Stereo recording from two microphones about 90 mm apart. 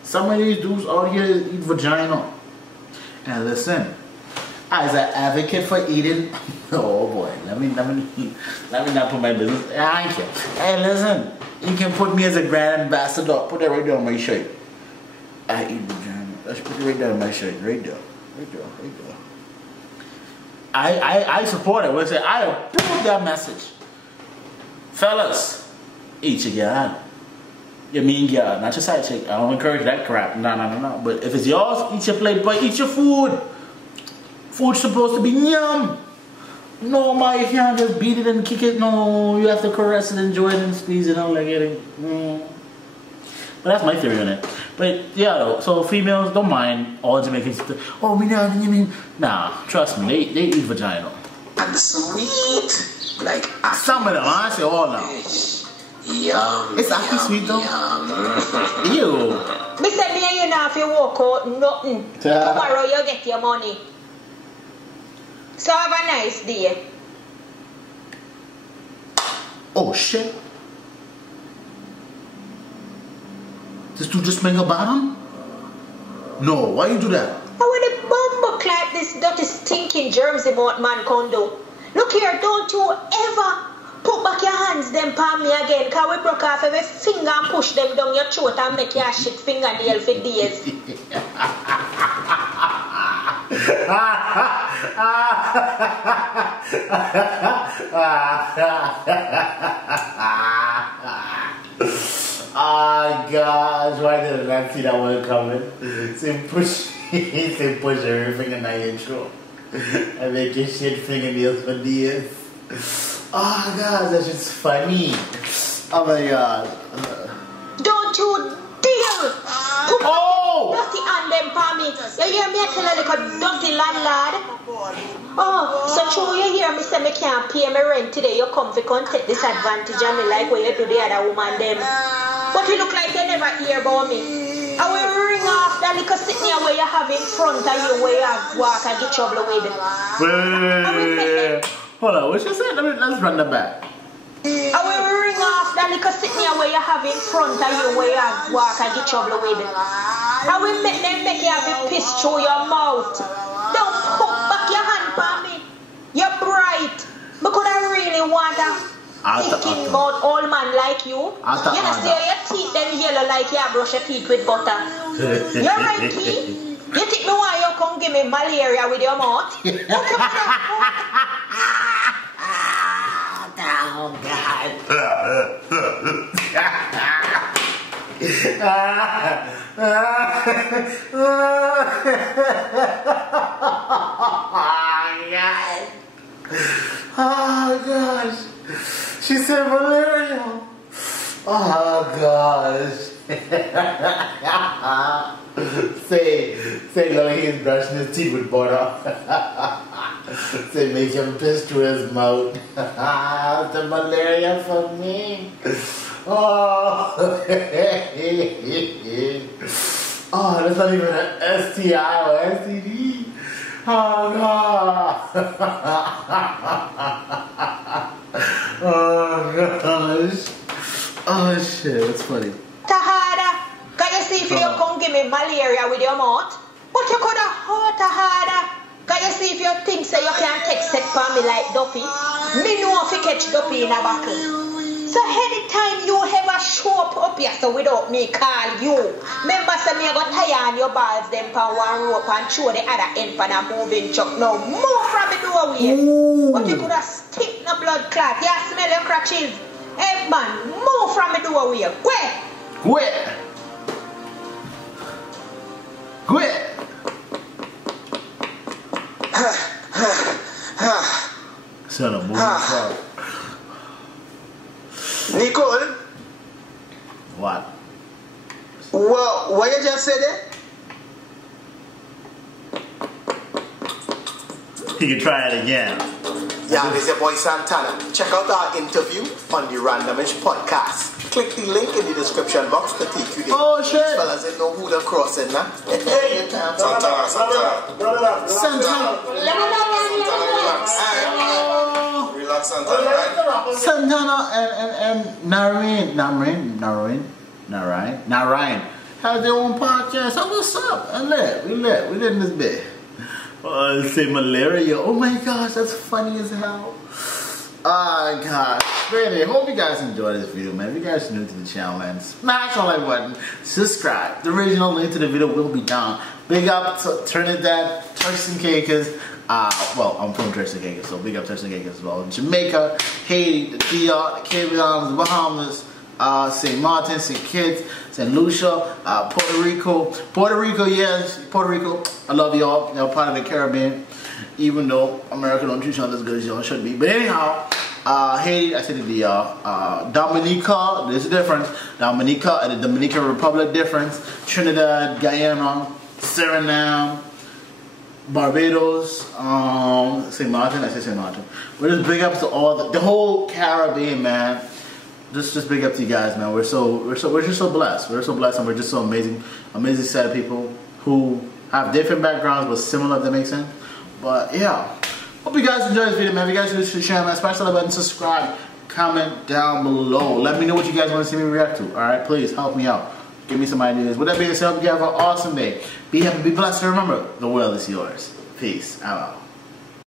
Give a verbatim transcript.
Some of these dudes out here eat vagina. And listen, as an advocate for eating, oh boy, let me let me let me not put my business. I don't care. Hey, listen, you can put me as a grand ambassador. Put that right there on my shirt. I eat vagina. Let's put it right there on my shirt. Right there. Right there. Right there. I I I support it. We'll say I approve that message. Fellas, eat your girl. You mean girl, not your side chick. I don't encourage that crap. No, no, no, no. But if it's yours, eat your plate, but eat your food. Food's supposed to be yum. No, ma, you can't just beat it and kick it. No, you have to caress it, enjoy it, and squeeze it out like it. Mm. But that's my theory on it. But yeah, though, so females don't mind all Jamaicans. Oh, me now, you mean? Nah, trust me, they they eat vagina. And sweet, like some of them. I say all now. Yum. It's actually sweet though. Yum. Ew. Me say me and you now if you walk out nothing. Tomorrow you get your money. So have a nice day. Oh shit. This dude just make a bottom? No, why you do that? I want a bumper clap this dirty stinking germs about man condo. Look here, don't you ever put back your hands them palm me again, cause we broke off every finger and push them down your throat and make your shit fingernail for days. Ah, oh, gosh, why did I not see that one coming? Say push, he said push every fingernail in your throat and make your shit fingernails for days. Oh god, that's just funny. Oh my god. Don't you dare put oh. dirty on them for me. You hear me? I tell you like a dirty landlord. Oh, so true you hear me say me can't pay my rent today. You come for come take this advantage of me like what you do the other woman them. But you look like you never hear about me. I will ring off that little sitting here where you have in front of you where you have walk and get trouble with. Wait. Hold on, what you said? Let's run that back. I will ring off that little sitting here where you have in front of you where you have walk and get trouble with. I will make them make you have a piss through your mouth. Don't put back your hand for me. You're bright. Because I really want to thinking about old man like you. After you know, see your teeth them yellow like you brush your teeth with butter. You're right, Key. You think me why you come give me malaria with your mouth? Oh God. Oh gosh. She said malaria. Oh gosh. Say, say look, he's brushing his teeth with butter. Say make him piss to his mouth. The malaria for me. Oh. Oh, that's not even an S T I or S T D. Oh god. Oh gosh. Oh shit, that's funny. Tahada, can you see if you come give me malaria with your mouth? But you could have hurt Tahada. Can you see if you think so you can take set for me like Duffy? Me know if you catch Duffy in a buckle. So anytime you ever show up up here so without me call you, remember say me go tie on your balls them for one rope and show the other end for the moving truck. Now move from the doorway. But you could have stick no blood clot. You smell your crutches. Hey man, move from the doorway. Where? Where? Where? Son of a moving Nicole? What? Well, what you just said there? He can try it again. Yeah, this is your boy Santana. Check out our interview on the Randomish podcast. Click the link in the description box to take you there. Oh shit! These fellas didn't know who they're crossing, nah? Hey, Santana, Santana. Santana. Relax, Santana. Santana and, and, and Narayan, Narayan, Narayan, Narayan, Narayan has their own podcast. So what's up? And lit, we lit, we lit in this bit. Oh, say malaria. Oh my gosh, that's funny as hell. Oh gosh. But anyway, hope you guys enjoyed this video, man. If you guys are new to the channel, man, smash the like button, subscribe. The original link to the video will be down. Big up to Trinidad, Turks and Caicos. Uh, well, I'm from Turks and Caicos, so big up Turks and Caicos as well. Jamaica, Haiti, the D R, the Caribbean Islands, the Bahamas, uh, Saint Martin, Saint Kitts, Saint Lucia, uh, Puerto Rico. Puerto Rico, yes, Puerto Rico. I love y'all. Y'all part of the Caribbean, even though America don't treat y'all as good as y'all should be. But anyhow, uh, Haiti, I said the D R, uh, Dominica, there's a difference. Dominica and the Dominican Republic difference. Trinidad, Guyana, Suriname, Barbados, um, Saint Martin, I say Saint Martin. We're just big ups to all the, the whole Caribbean, man. Just, just big up to you guys, man. We're so, we're so, we're just so blessed. We're so blessed, and we're just so amazing, amazing set of people who have different backgrounds but similar. If that makes sense. But yeah, hope you guys enjoyed this video, man. If you guys are new to the channel, man, smash the like button, subscribe, comment down below. Let me know what you guys want to see me react to. All right, please help me out. Give me some ideas. With that being said, I hope you have an awesome day. Be happy, be blessed, and remember, the world is yours. Peace out.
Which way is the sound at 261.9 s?
10° left (ahead or behind).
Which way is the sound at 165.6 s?
30° left (ahead or behind).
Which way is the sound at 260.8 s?
30° left (ahead or behind).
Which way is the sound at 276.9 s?
30° left (ahead or behind).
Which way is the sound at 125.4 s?
30° left (ahead or behind).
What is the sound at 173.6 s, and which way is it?
Speech, 20° left (ahead or behind).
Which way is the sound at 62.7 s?
30° left (ahead or behind).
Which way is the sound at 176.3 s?
25° left (ahead or behind).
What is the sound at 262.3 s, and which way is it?
A man's voice, 30° left (ahead or behind).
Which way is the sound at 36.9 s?
20° left (ahead or behind).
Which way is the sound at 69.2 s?
30° left (ahead or behind).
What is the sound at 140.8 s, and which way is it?
A woman's voice, 25° left (ahead or behind).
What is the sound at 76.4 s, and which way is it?
Speech, 10° left (ahead or behind).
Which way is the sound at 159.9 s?
30° left (ahead or behind).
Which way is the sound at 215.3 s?
30° left (ahead or behind).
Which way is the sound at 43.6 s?
15° left (ahead or behind).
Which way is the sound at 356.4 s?
15° left (ahead or behind).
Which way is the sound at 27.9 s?
15° left (ahead or behind).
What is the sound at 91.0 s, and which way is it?
Dog, 10° left (ahead or behind).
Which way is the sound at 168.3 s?
30° left (ahead or behind).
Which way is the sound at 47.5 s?
15° left (ahead or behind).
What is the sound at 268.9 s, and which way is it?
A man's voice, 30° left (ahead or behind).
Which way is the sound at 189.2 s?
35° left (ahead or behind).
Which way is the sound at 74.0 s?
15° left (ahead or behind).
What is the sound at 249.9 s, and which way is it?
Music, 30° left (ahead or behind).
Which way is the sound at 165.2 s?
15° left (ahead or behind).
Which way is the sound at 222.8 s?
30° left (ahead or behind).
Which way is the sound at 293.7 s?
10° left (ahead or behind).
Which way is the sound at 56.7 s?
15° left (ahead or behind).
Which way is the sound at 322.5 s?
10° left (ahead or behind).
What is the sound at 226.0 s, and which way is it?
A woman's voice, 30° left (ahead or behind).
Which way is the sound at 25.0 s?
15° left (ahead or behind).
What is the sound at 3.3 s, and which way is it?
Speech, 15° left (ahead or behind).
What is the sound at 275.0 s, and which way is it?
A man's voice, 10° left (ahead or behind).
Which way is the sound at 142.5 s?
15° left (ahead or behind).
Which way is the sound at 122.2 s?
30° left (ahead or behind).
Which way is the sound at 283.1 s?
25° left (ahead or behind).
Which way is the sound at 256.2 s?
10° left (ahead or behind).